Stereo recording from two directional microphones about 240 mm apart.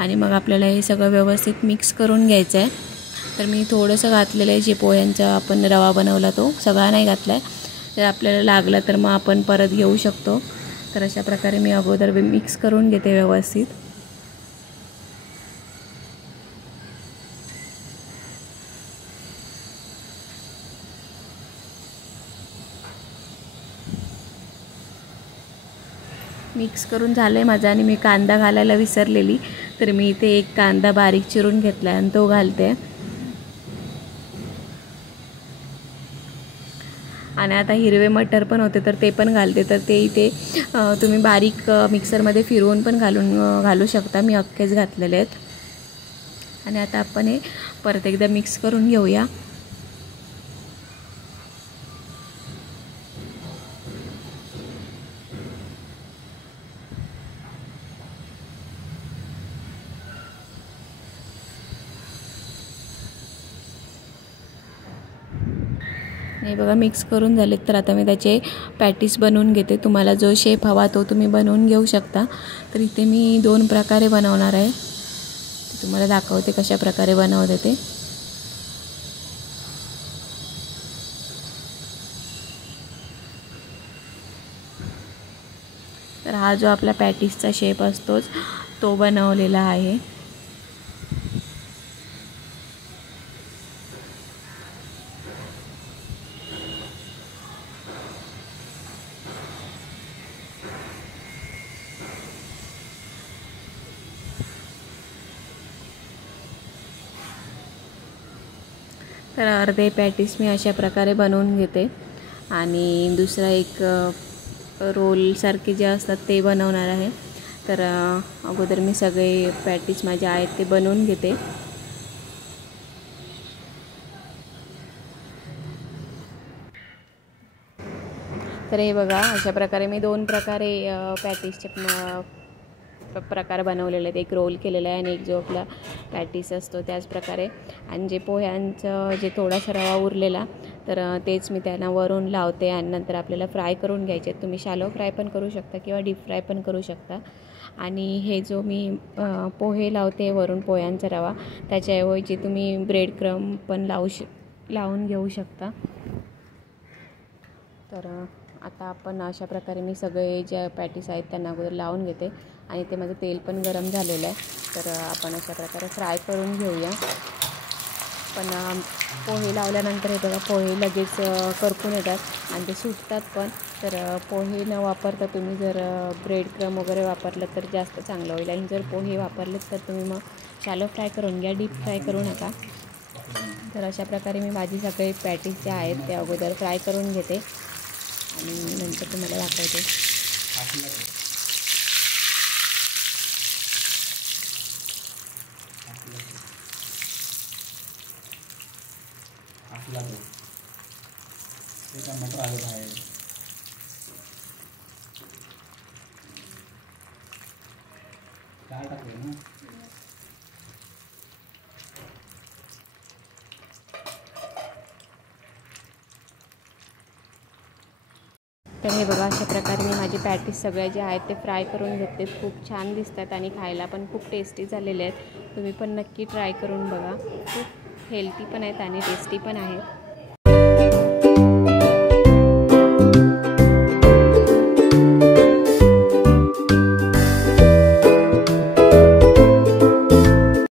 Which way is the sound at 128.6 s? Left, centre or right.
Centre.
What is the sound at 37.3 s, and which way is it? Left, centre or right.
Speech, left.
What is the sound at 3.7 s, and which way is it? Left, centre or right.
Speech, left.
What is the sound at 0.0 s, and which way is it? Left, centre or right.
Speech, left.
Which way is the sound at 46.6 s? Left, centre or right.
Left.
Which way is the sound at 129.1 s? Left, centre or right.
Centre.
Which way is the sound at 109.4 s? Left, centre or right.
Left.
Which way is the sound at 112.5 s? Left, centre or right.
Left.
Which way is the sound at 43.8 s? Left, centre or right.
Left.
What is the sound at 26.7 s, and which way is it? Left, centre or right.
Speech, left.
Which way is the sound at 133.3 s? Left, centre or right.
Centre.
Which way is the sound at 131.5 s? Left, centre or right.
Centre.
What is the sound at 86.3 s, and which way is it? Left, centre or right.
A woman's voice, left.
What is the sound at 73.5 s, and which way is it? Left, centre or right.
A woman's voice, left.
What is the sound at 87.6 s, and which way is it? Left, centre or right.
Speech, left.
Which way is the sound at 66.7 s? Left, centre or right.
Left.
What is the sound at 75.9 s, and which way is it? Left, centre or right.
A woman's voice, left.